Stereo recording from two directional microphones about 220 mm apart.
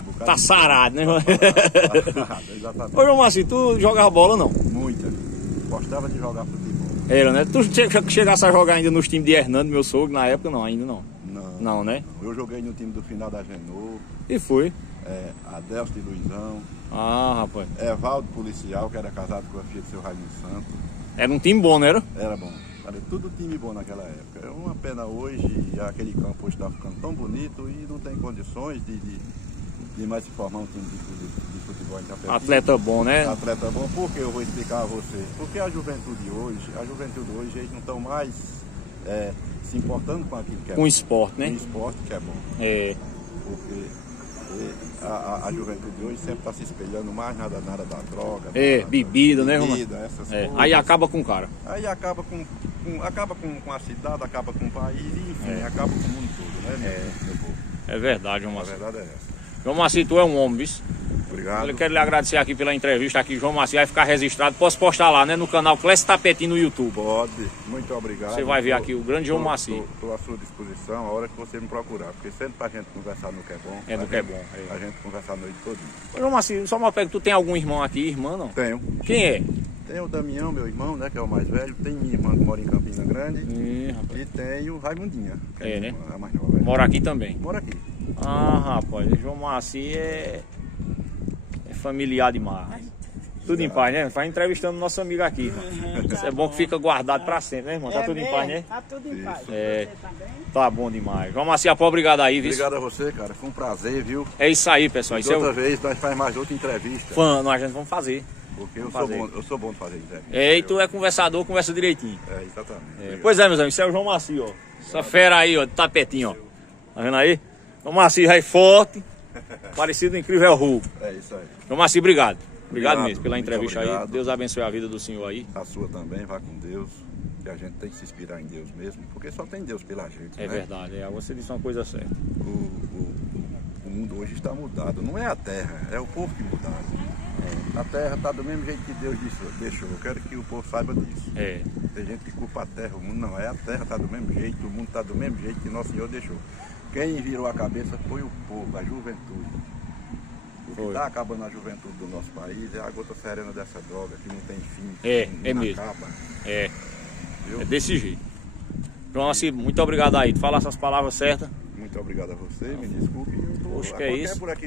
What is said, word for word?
Um tá sarado, né? Exatamente. Ô, João Marcinho, tu jogava bola ou não? Muita. Gostava de jogar futebol. Era, né? Tu chegasse a jogar ainda nos times de Hernando, meu sogro, na época não, ainda não. Não. Não, né? Eu joguei no time do final da Genô. E foi? É, Adelso de Luizão. Ah, rapaz. Evaldo Policial, que era casado com a filha do seu Raimundo Santos. Era um time bom, não era? Era bom. Era tudo time bom naquela época. É uma pena hoje, aquele campo hoje está ficando tão bonito e não tem condições de, de, de mais se formar um time de, de, de futebol em Itapetininga. Atleta bom, né? Atleta bom, por que eu vou explicar a você? Porque a juventude hoje, a juventude hoje, eles não estão mais é, se importando com aquilo que é com bom. Com o esporte, né? Com o esporte que é bom. É. Porque a, a, a juventude hoje sempre está se espelhando mais nada, nada da droga. É, da, bebida, né, Romano? Bebida, essas é. coisas. Aí acaba com o cara. Aí acaba com, com, acaba com, com a cidade, acaba com o país e, enfim, é. acaba com o mundo todo, né, meu, é. meu povo? É verdade, João Marcinho. A verdade é essa. João Marcinho, tu é um homem, viu? Obrigado. Eu quero lhe agradecer aqui pela entrevista aqui, João Marcinho, vai ficar registrado. Posso postar lá, né, no canal Clécio Tapetim no YouTube. Pode, muito obrigado. Você vai ver tô, aqui o grande João Marcinho. Estou à sua disposição a hora que você me procurar, porque sempre pra gente conversar no que é bom. É no que é bom. É. A gente conversar a noite toda. João Marcinho, só uma pergunta, tu tem algum irmão aqui, irmã não? Tenho. Quem é? Tem o Damião, meu irmão, né, que é o mais velho. Tem minha irmã que mora em Campina Grande. Ih, e tem o Raimundinha, que é, é né? a mais nova. Mora aqui também? Mora aqui. Ah, rapaz, João Marcinho é... é familiar demais. Tudo em paz, né? Vai entrevistando nosso amigo aqui. Uhum, tá Isso é bom, bom que fica guardado pra sempre, né, irmão? Tá é tudo mesmo? Em paz, né? Tá tudo em paz. É. Você também? Tá bom demais. João Marcinho, obrigado aí, viu? Obrigado a você, cara. Foi um prazer, viu? É isso aí, pessoal. Isso outra é o... vez nós fazemos mais outra entrevista. Fã, nós vamos fazer. Porque eu sou, bom, eu sou bom de fazer entrevista. É, e tu é conversador, conversa direitinho. É, exatamente. É. Pois é, meus amigos, isso é o João Marcinho, ó. Essa fera aí, ó, de tapetinho, ó. Tá vendo aí? João Marcinho aí forte, parecido incrível Hulk. É isso aí. João Marcinho, obrigado. Obrigado, obrigado mesmo pela entrevista aí. Deus abençoe a vida do senhor aí. A sua também, vá com Deus. Que a gente tem que se inspirar em Deus mesmo, porque só tem Deus pela gente. É, né? Verdade, é. Você disse uma coisa certa. O, o, o mundo hoje está mudado. Não é a terra, é o povo que mudaram. É. A terra está do mesmo jeito que Deus deixou. Eu quero que o povo saiba disso. É. Tem gente que culpa a terra, o mundo não é. A terra está do mesmo jeito, o mundo está do mesmo jeito que nosso Senhor deixou. Quem virou a cabeça foi o povo, a juventude. O que está acabando a juventude do nosso país é a gota serena dessa droga que não tem fim. É, é mesmo. Acaba. É. Viu? É desse jeito. João Marcinho, muito obrigado aí. Tu fala essas palavras certas. Muito obrigado a você, me desculpe. Poxa, que é isso. Por aqui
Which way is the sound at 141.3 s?
5° right (ahead or behind).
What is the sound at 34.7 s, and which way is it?
A man's voice, 10° right (ahead or behind).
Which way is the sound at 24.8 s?
5° right (ahead or behind).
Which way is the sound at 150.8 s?
5° right (ahead or behind).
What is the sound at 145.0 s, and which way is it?
Speech, 10° right (ahead or behind).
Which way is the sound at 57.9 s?
Centre (ahead or behind).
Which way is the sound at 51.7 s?
5° right (ahead or behind).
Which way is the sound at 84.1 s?
15° right (ahead or behind).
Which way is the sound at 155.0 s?
Centre (ahead or behind).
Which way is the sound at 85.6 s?
5° right (ahead or behind).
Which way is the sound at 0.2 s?
40° left (ahead or behind).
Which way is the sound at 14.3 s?
45° left (ahead or behind).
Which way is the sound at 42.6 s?
30° left (ahead or behind).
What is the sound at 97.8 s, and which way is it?
A man's voice, 25° right (ahead or behind).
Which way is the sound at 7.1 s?
45° left (ahead or behind).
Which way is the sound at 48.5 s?
45° left (ahead or behind).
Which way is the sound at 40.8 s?
45° left (ahead or behind).